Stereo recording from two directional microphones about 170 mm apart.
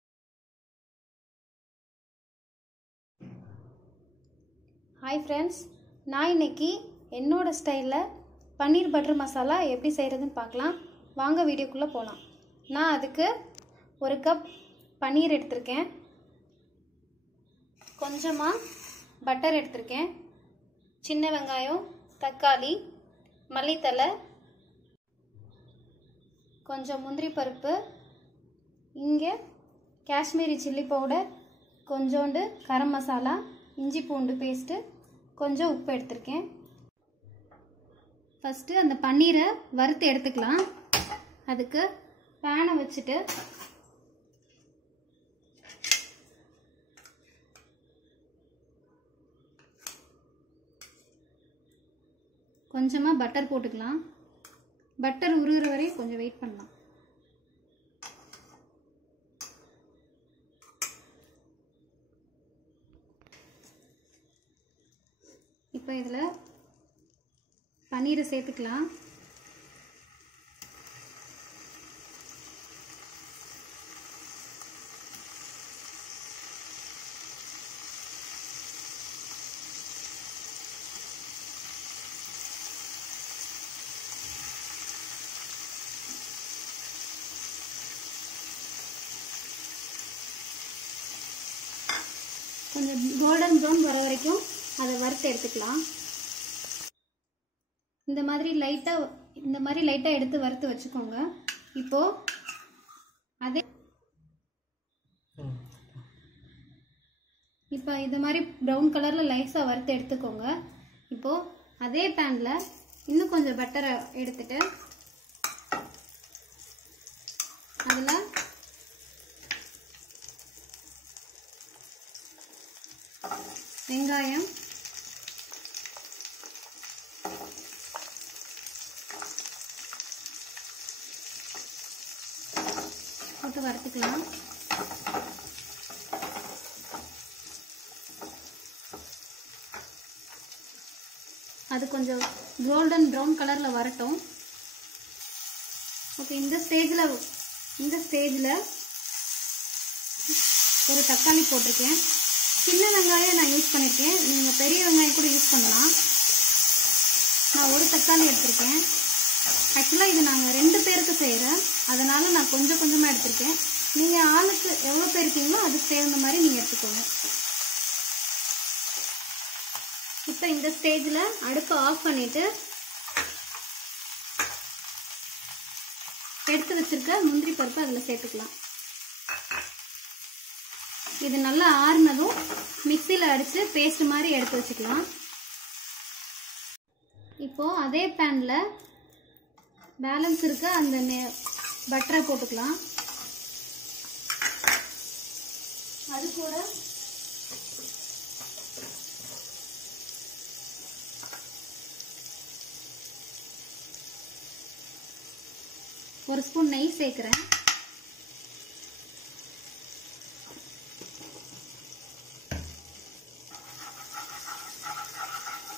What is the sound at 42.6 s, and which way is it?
A woman's voice, centre (ahead or behind).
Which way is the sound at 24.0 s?
Centre (ahead or behind).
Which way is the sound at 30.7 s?
Centre (ahead or behind).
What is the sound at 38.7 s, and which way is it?
A woman's voice, 50° right (ahead or behind).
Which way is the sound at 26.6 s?
Centre (ahead or behind).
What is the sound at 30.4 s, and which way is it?
A woman's voice, 20° right (ahead or behind).